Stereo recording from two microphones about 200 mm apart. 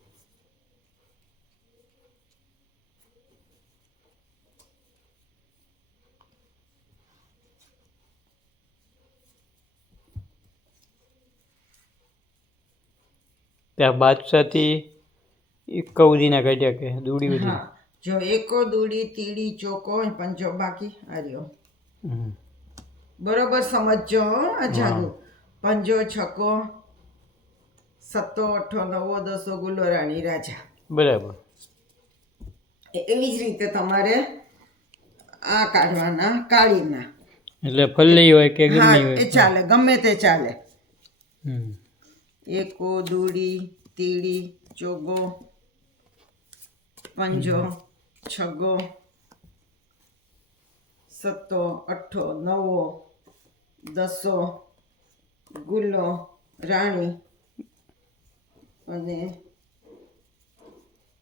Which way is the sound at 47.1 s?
60° right (ahead or behind).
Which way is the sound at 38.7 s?
60° right (ahead or behind).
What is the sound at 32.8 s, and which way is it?
Speech, 45° right (ahead or behind).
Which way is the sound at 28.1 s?
50° right (ahead or behind).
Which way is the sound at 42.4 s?
60° right (ahead or behind).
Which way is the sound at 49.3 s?
15° right (ahead or behind).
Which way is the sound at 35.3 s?
55° right (ahead or behind).